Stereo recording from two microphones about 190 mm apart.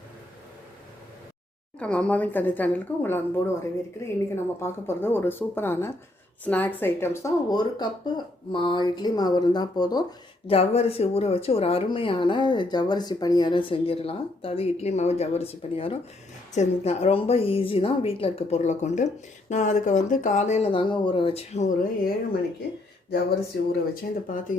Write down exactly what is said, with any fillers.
நம்ம அம்மாவின் தனி சேனலுக்கு உங்களை அன்போடு வரவேற்கிறேன். இன்றைக்கி நம்ம பார்க்க போகிறது ஒரு சூப்பரான ஸ்நாக்ஸ் ஐட்டம்ஸ் தான். ஒரு கப்பு மா இட்லி மாவு இருந்தால் போதும், ஜவ்வரிசி ஊற வச்சு ஒரு அருமையான ஜவ்வரிசி பணியாரம் செஞ்சிடலாம். அதாவது இட்லி மாவு ஜவ்வரிசி பணியாரம் செஞ்சுதான் ரொம்ப ஈஸி தான், வீட்டில் இருக்க பொருளை கொண்டு. நான் அதுக்கு வந்து காலையில் தாங்க ஊற வச்சேன், ஒரு ஏழு மணிக்கு ஜவ்வரிசி ஊற வச்சேன். இது பார்த்திங்க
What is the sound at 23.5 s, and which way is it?
Speech, 60° left (ahead or behind).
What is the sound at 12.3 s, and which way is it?
A woman's voice, 25° left (ahead or behind).